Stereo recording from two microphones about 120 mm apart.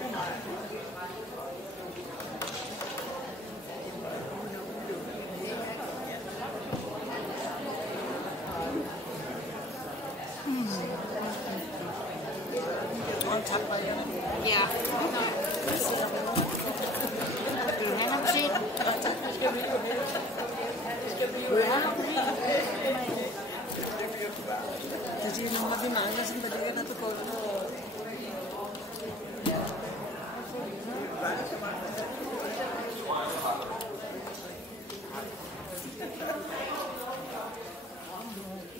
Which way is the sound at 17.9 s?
30° left (ahead or behind).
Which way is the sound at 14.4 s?
40° left (ahead or behind).